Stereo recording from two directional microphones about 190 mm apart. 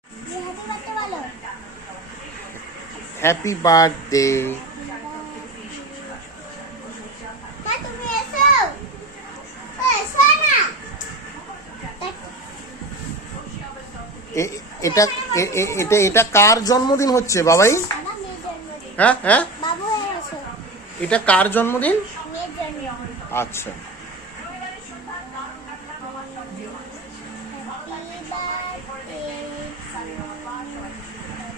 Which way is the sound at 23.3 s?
10° left (ahead or behind).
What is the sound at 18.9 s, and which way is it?
Speech, 5° left (ahead or behind).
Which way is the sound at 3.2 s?
15° left (ahead or behind).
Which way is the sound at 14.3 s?
15° left (ahead or behind).